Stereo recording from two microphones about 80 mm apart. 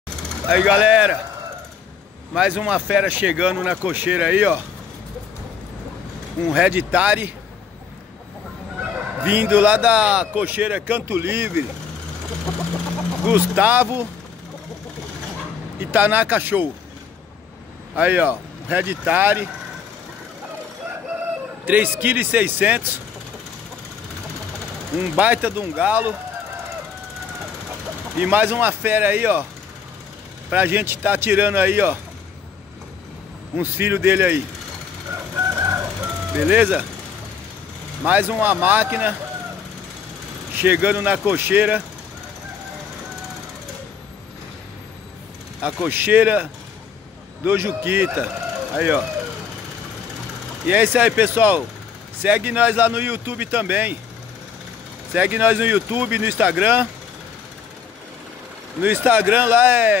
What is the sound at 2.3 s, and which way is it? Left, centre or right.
A man's voice, centre.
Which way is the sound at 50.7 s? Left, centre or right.
Right.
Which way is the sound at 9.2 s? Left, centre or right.
Right.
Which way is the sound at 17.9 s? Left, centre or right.
Right.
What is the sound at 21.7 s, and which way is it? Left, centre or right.
Speech, right.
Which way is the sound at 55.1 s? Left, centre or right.
Right.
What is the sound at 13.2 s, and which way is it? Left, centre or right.
A man's voice, right.